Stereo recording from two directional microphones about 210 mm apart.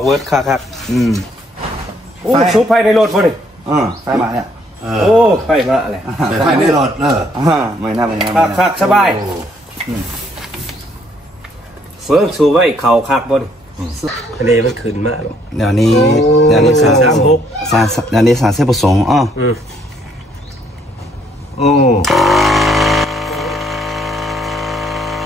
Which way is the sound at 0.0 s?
Centre (ahead or behind).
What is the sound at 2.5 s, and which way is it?
Speech, centre (ahead or behind).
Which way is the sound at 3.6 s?
15° right (ahead or behind).